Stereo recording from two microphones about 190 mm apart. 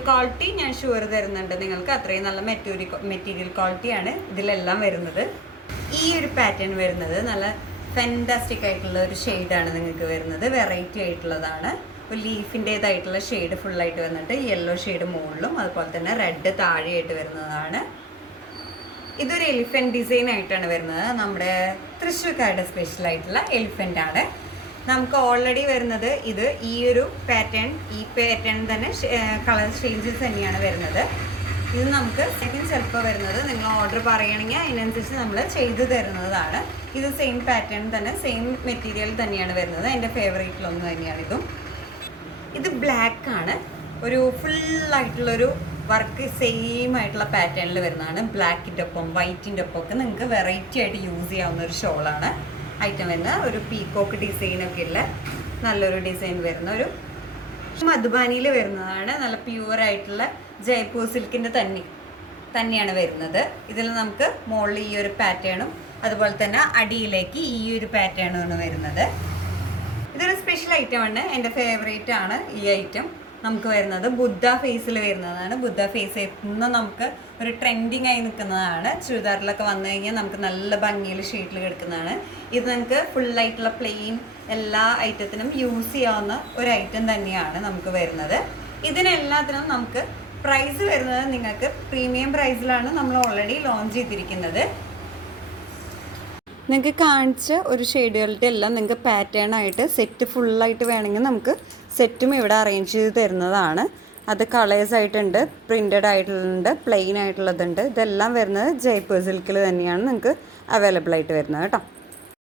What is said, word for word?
Quality ഞാൻ sure തരുന്നുണ്ട് നിങ്ങൾക്ക്, അത്രയും നല്ല മെറ്റീരിയൽ മെറ്റീരിയൽ ക്വാളിറ്റിയാണ് ഇതിലെല്ലാം വരുന്നത്. ഈ ഒരു പാറ്റേൺ വരുന്നത് നല്ല ഫാന്റാസ്റ്റിക് ആയിട്ടുള്ള ഒരു ഷെയ്ഡാണ് നിങ്ങൾക്ക് വരുന്നത്, വെറൈറ്റി ആയിട്ടുള്ളതാണ്. ഒരു ലീഫിൻ്റേതായിട്ടുള്ള ഷെയ്ഡ് ഫുള്ളായിട്ട് വന്നിട്ട് യെല്ലോ ഷെയ്ഡ് മുകളിലും അതുപോലെ തന്നെ റെഡ് താഴെയായിട്ട് വരുന്നതാണ്. ഇതൊരു എലിഫൻറ്റ് ഡിസൈൻ ആയിട്ടാണ് വരുന്നത്, നമ്മുടെ തൃശ്ശൂർക്കാരുടെ സ്പെഷ്യൽ ആയിട്ടുള്ള എലിഫൻ്റ് ആണ്. നമുക്ക് ഓൾറെഡി വരുന്നത് ഇത് ഈ ഒരു പാറ്റേൺ, ഈ പാറ്റേൺ തന്നെ കളർ ചേഞ്ചസ് തന്നെയാണ് വരുന്നത്. ഇത് നമുക്ക് സെക്കൻഡ് ചിലപ്പോൾ വരുന്നത് നിങ്ങൾ ഓർഡർ പറയുകയാണെങ്കിൽ അതിനനുസരിച്ച് നമ്മൾ ചെയ്തു തരുന്നതാണ്. ഇത് സെയിം പാറ്റേൺ തന്നെ സെയിം മെറ്റീരിയൽ തന്നെയാണ് വരുന്നത്. എൻ്റെ ഫേവറേറ്റിലൊന്നും തന്നെയാണ് ഇതും. ഇത് ബ്ലാക്ക് ആണ്, ഒരു ഫുള്ളായിട്ടുള്ളൊരു വർക്ക് സെയിം ആയിട്ടുള്ള പാറ്റേണിൽ വരുന്നതാണ്. ബ്ലാക്കിൻ്റെ ഒപ്പം വൈറ്റിൻ്റെ ഒപ്പം ഒക്കെ നിങ്ങൾക്ക് വെറൈറ്റി ആയിട്ട് യൂസ് ചെയ്യാവുന്ന ഒരു ഷോളാണ് ഐറ്റം വരുന്ന. ഒരു പീക്കോക്ക് ഡിസൈനൊക്കെ ഉള്ള നല്ലൊരു ഡിസൈൻ വരുന്ന ഒരു മധുബാനിയിൽ വരുന്നതാണ്. നല്ല പ്യുവറായിട്ടുള്ള ജയ്പൂർ സിൽക്കിൻ്റെ തന്നെ തന്നെയാണ് വരുന്നത്. ഇതിൽ നമുക്ക് മുകളിൽ ഈ ഒരു പാറ്റേണും അതുപോലെ തന്നെ അടിയിലേക്ക് ഈ ഒരു പാറ്റേണുമാണ് വരുന്നത്. ഇതൊരു സ്പെഷ്യൽ ഐറ്റമാണ്, എൻ്റെ ഫേവറേറ്റ് ആണ് ഈ ഐറ്റം. നമുക്ക് വരുന്നത് ബുദ്ധ ഫേസിൽ വരുന്നതാണ്. ബുദ്ധ ഫേസ് എന്നും നമുക്ക് ഒരു ട്രെൻഡിങ് ആയി നിൽക്കുന്നതാണ്. ചുരിദാറിലൊക്കെ വന്നു കഴിഞ്ഞാൽ നമുക്ക് നല്ല ഭംഗിയിൽ ഷെയ്ഡിൽ കിടക്കുന്നതാണ്. ഇത് നമുക്ക് ഫുള്ളായിട്ടുള്ള പ്ലെയിൻ എല്ലാ ഐറ്റത്തിനും യൂസ് ചെയ്യാവുന്ന ഒരു ഐറ്റം തന്നെയാണ് നമുക്ക് വരുന്നത്. ഇതിനെല്ലാത്തിനും നമുക്ക് പ്രൈസ് വരുന്നത് നിങ്ങൾക്ക് പ്രീമിയം പ്രൈസിലാണ് നമ്മൾ ഓൾറെഡി ലോഞ്ച് ചെയ്തിരിക്കുന്നത്. നിങ്ങൾക്ക് കാണിച്ച ഒരു ഷെയ്ഡുകളുടെ എല്ലാം നിങ്ങൾക്ക് പാറ്റേൺ ആയിട്ട് സെറ്റ് ഫുള്ളായിട്ട് വേണമെങ്കിൽ നമുക്ക് സെറ്റും ഇവിടെ അറേഞ്ച് ചെയ്ത് തരുന്നതാണ്. അത് കളേഴ്സ് ആയിട്ടുണ്ട്, പ്രിൻറ്റഡ് ആയിട്ടുള്ളത്, പ്ലെയിൻ ആയിട്ടുള്ളതുണ്ട്. ഇതെല്ലാം വരുന്നത് ജയ്പൂർ സിൽക്കിൽ തന്നെയാണ് നിങ്ങൾക്ക് അവൈലബിൾ ആയിട്ട് വരുന്നത് കേട്ടോ.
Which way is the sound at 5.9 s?
60° left (ahead or behind).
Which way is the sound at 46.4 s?
60° left (ahead or behind).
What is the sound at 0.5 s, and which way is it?
A woman's voice, 55° left (ahead or behind).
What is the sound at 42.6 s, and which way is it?
A woman's voice, 55° left (ahead or behind).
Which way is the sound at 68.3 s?
65° left (ahead or behind).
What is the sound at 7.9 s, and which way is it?
A woman's voice, 60° left (ahead or behind).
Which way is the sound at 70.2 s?
55° left (ahead or behind).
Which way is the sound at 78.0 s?
65° left (ahead or behind).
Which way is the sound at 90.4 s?
60° left (ahead or behind).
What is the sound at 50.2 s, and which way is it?
A woman's voice, 60° left (ahead or behind).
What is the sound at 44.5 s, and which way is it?
A woman's voice, 60° left (ahead or behind).